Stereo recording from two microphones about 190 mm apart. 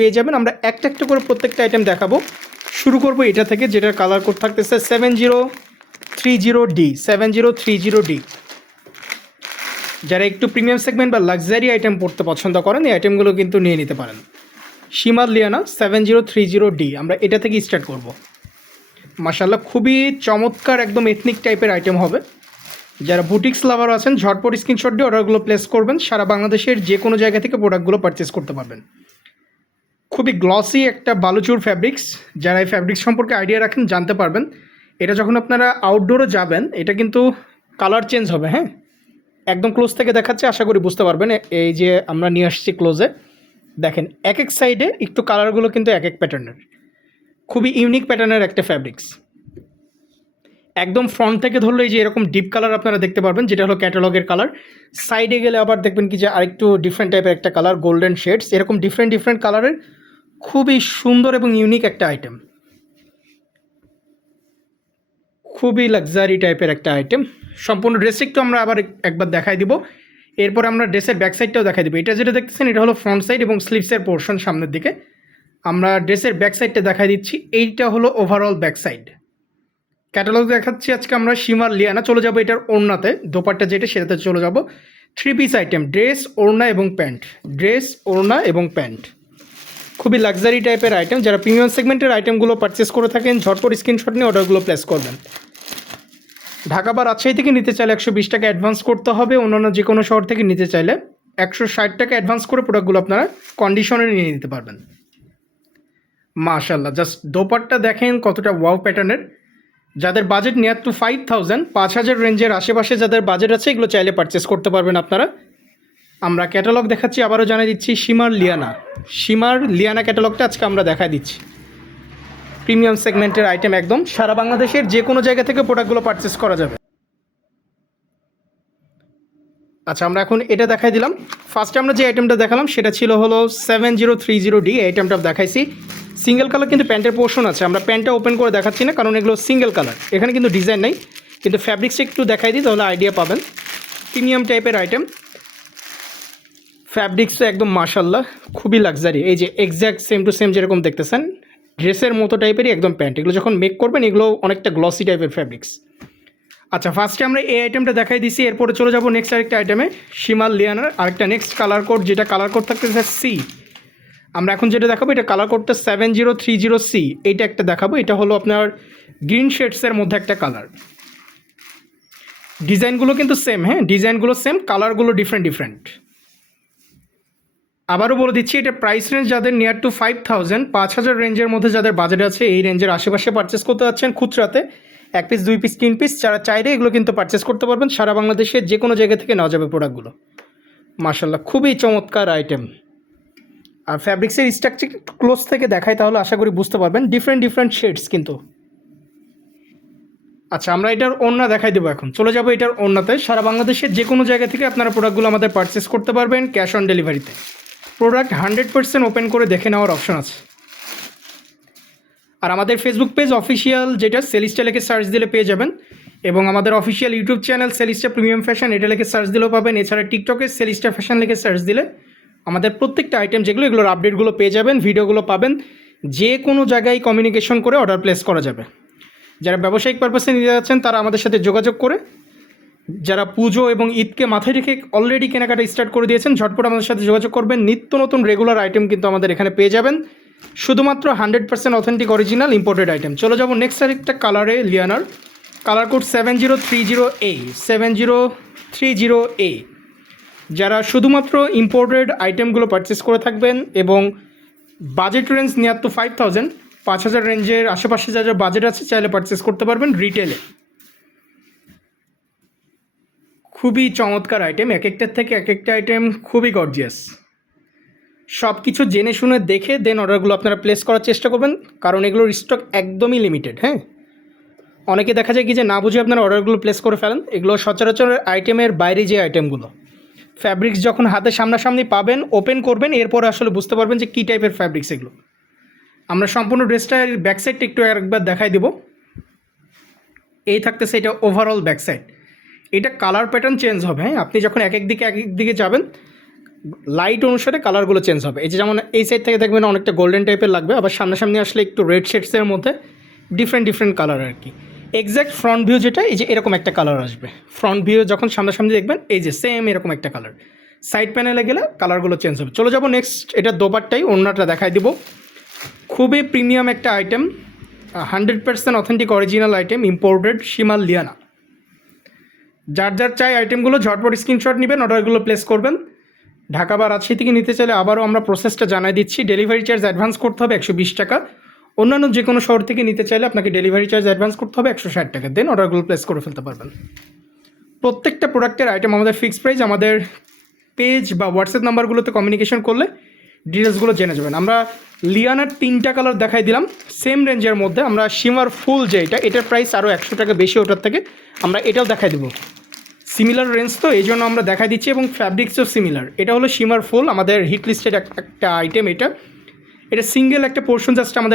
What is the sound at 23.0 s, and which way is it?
Speech, centre (ahead or behind).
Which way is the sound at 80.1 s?
5° left (ahead or behind).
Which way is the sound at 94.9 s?
30° right (ahead or behind).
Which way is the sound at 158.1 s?
5° left (ahead or behind).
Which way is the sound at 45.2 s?
5° left (ahead or behind).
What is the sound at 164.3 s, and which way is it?
Speech, 5° left (ahead or behind).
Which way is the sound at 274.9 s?
5° left (ahead or behind).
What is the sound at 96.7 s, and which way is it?
Speech, centre (ahead or behind).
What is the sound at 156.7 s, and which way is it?
Speech, 10° left (ahead or behind).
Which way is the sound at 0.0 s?
Centre (ahead or behind).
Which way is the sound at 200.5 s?
5° left (ahead or behind).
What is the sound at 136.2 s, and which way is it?
Speech, 5° left (ahead or behind).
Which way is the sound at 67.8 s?
Centre (ahead or behind).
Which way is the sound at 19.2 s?
5° left (ahead or behind).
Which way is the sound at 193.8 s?
10° left (ahead or behind).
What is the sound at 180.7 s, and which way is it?
Speech, 10° left (ahead or behind).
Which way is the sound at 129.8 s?
5° left (ahead or behind).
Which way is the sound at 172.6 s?
5° left (ahead or behind).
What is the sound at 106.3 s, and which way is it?
Speech, 5° left (ahead or behind).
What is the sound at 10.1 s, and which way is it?
Speech, 5° left (ahead or behind).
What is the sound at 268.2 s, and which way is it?
Speech, 10° left (ahead or behind).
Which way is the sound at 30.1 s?
5° left (ahead or behind).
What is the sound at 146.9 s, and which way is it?
Speech, 10° left (ahead or behind).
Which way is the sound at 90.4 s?
Centre (ahead or behind).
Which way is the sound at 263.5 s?
10° left (ahead or behind).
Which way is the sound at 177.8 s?
5° left (ahead or behind).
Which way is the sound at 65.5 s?
5° left (ahead or behind).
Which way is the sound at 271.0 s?
5° left (ahead or behind).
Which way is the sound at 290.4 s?
10° left (ahead or behind).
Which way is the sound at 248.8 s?
5° left (ahead or behind).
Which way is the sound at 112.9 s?
Centre (ahead or behind).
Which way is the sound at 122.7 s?
5° left (ahead or behind).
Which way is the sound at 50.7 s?
Centre (ahead or behind).